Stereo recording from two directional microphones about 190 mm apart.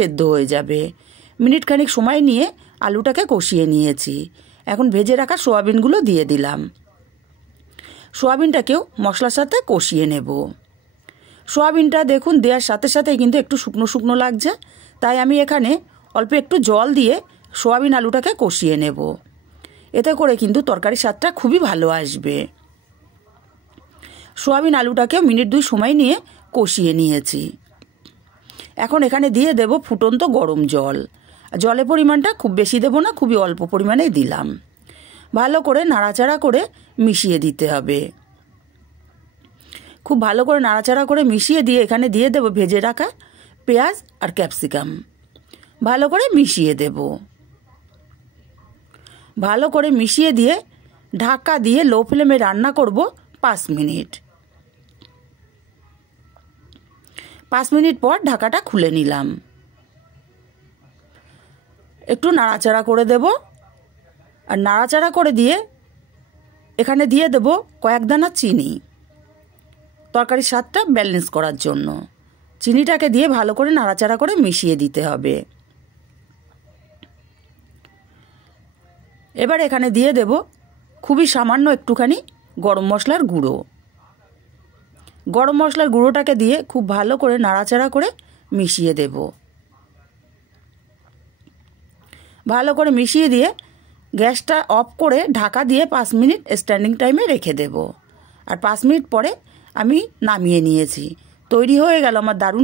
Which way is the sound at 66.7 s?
35° right (ahead or behind).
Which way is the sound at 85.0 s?
35° right (ahead or behind).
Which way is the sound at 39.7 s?
35° right (ahead or behind).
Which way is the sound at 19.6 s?
35° right (ahead or behind).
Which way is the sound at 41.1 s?
35° right (ahead or behind).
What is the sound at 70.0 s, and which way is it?
Speech, 35° right (ahead or behind).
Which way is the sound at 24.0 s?
35° right (ahead or behind).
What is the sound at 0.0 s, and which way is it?
Speech, 35° right (ahead or behind).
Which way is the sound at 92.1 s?
35° right (ahead or behind).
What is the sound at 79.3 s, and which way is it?
Speech, 35° right (ahead or behind).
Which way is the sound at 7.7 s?
35° right (ahead or behind).